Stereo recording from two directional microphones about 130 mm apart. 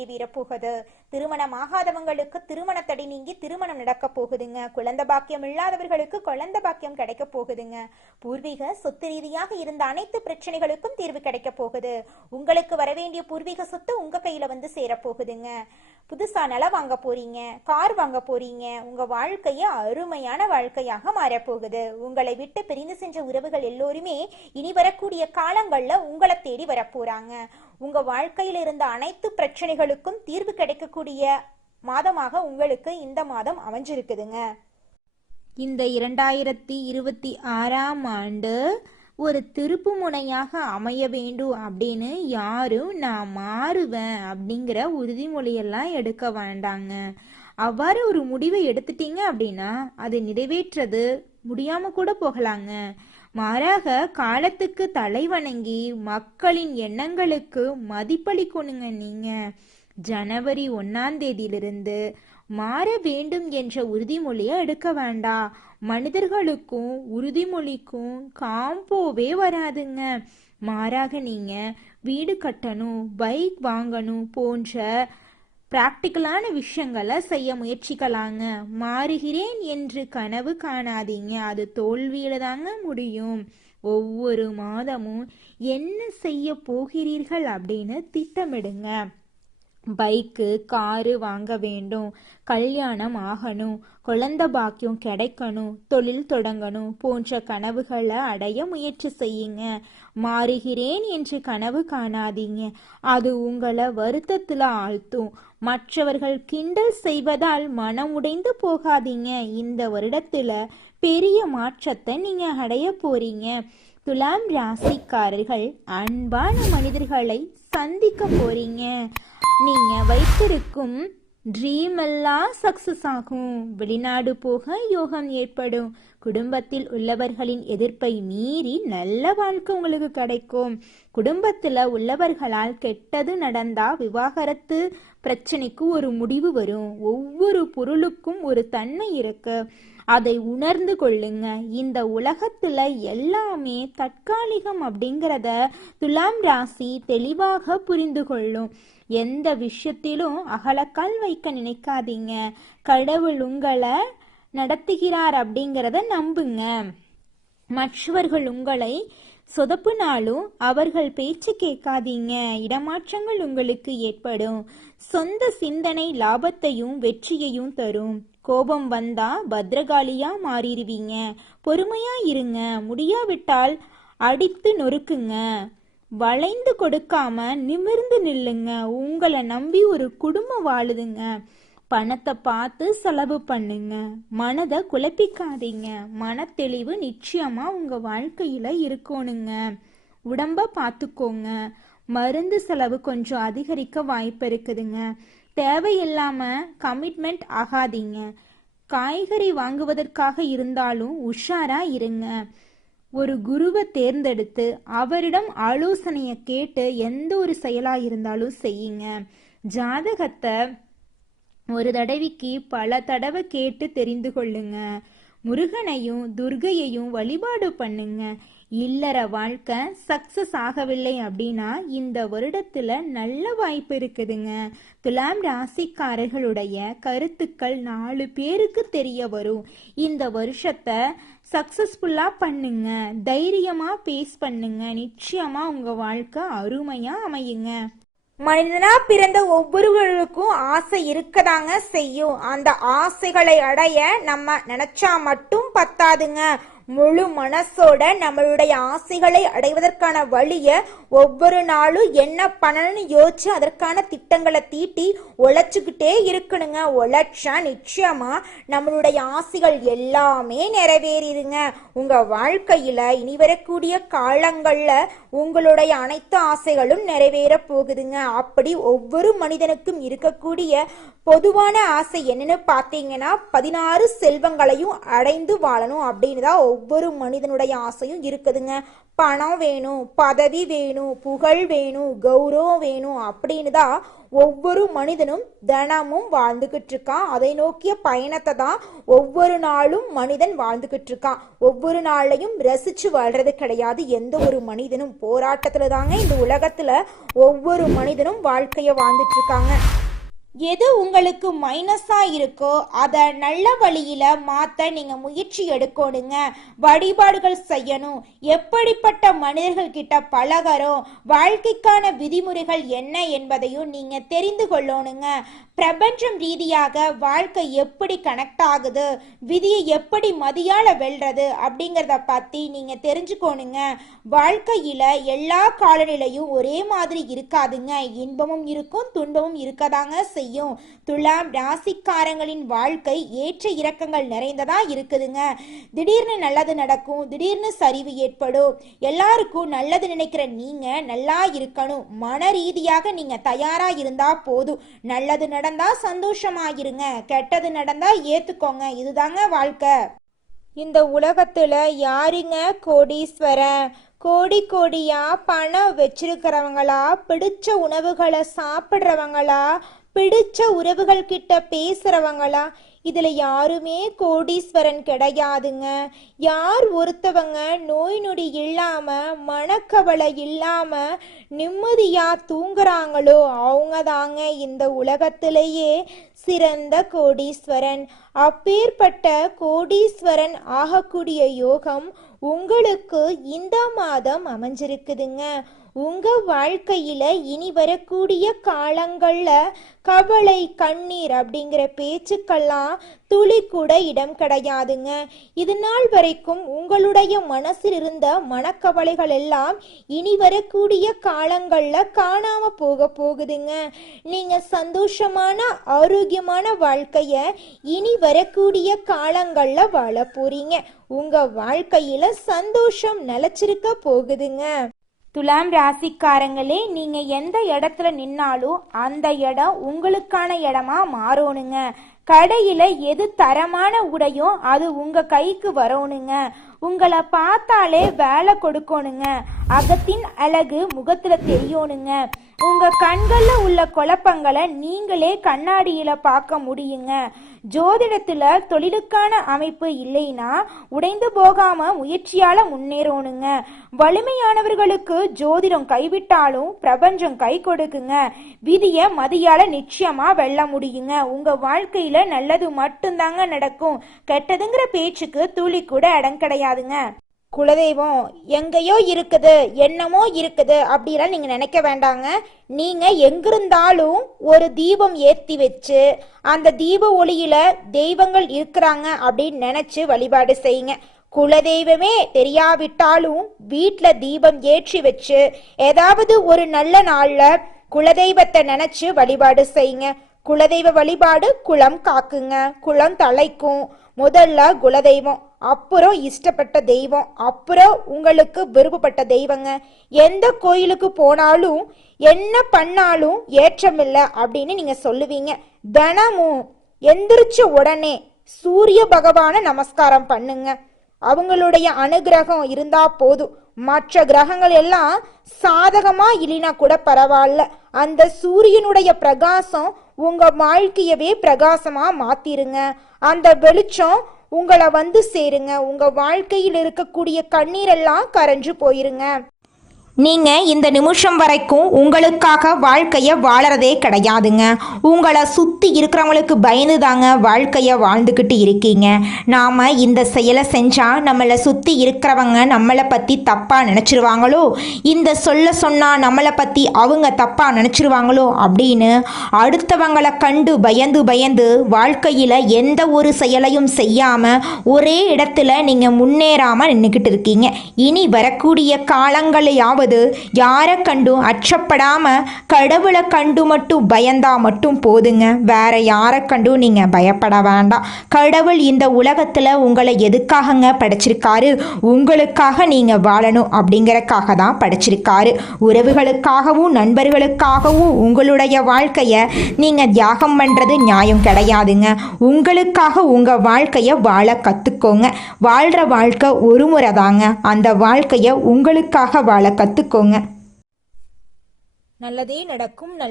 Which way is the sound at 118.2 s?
Centre (ahead or behind).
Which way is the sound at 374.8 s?
30° left (ahead or behind).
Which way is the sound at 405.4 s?
5° left (ahead or behind).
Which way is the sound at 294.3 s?
Centre (ahead or behind).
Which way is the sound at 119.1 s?
Centre (ahead or behind).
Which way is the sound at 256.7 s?
15° left (ahead or behind).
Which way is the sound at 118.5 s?
25° right (ahead or behind).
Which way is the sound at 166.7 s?
15° right (ahead or behind).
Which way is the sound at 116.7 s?
20° right (ahead or behind).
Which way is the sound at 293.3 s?
15° left (ahead or behind).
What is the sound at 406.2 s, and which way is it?
A woman's voice, 35° left (ahead or behind).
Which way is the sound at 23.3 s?
20° right (ahead or behind).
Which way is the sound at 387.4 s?
Centre (ahead or behind).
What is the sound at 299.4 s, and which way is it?
A woman's voice, centre (ahead or behind).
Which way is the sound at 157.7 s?
15° right (ahead or behind).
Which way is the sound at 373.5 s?
30° left (ahead or behind).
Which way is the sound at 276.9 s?
25° left (ahead or behind).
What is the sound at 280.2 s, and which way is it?
A woman's voice, 20° left (ahead or behind).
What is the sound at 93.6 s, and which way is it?
A woman's voice, 20° right (ahead or behind).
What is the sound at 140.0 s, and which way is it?
A woman's voice, 15° right (ahead or behind).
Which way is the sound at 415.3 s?
10° right (ahead or behind).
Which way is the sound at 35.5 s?
25° right (ahead or behind).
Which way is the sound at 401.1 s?
35° left (ahead or behind).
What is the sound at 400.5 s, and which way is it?
A child's voice, 5° left (ahead or behind).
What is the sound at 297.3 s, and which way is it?
A woman's voice, centre (ahead or behind).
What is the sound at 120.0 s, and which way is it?
A woman's voice, centre (ahead or behind).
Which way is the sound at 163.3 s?
25° right (ahead or behind).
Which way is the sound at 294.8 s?
15° left (ahead or behind).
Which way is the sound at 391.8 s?
30° left (ahead or behind).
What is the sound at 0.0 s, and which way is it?
A woman's voice, 20° right (ahead or behind).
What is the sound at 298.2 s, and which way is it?
A woman's voice, 10° left (ahead or behind).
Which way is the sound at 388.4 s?
35° left (ahead or behind).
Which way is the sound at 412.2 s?
35° left (ahead or behind).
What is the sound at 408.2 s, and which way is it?
A woman's voice, 35° left (ahead or behind).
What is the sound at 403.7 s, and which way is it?
A woman's voice, 30° left (ahead or behind).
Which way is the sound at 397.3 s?
40° left (ahead or behind).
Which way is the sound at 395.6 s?
35° left (ahead or behind).